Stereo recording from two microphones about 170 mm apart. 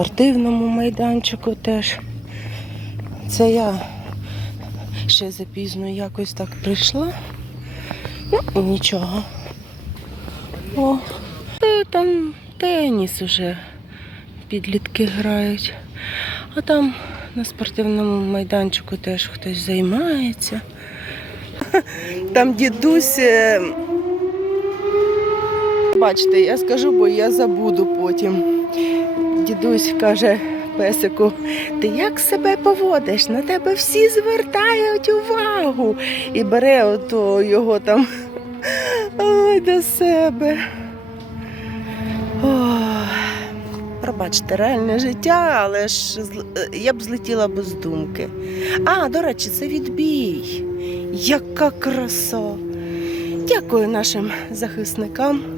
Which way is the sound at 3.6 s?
Centre (ahead or behind).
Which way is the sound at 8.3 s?
5° left (ahead or behind).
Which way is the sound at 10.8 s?
15° left (ahead or behind).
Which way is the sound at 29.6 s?
10° left (ahead or behind).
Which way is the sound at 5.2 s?
5° left (ahead or behind).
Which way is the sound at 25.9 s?
Centre (ahead or behind).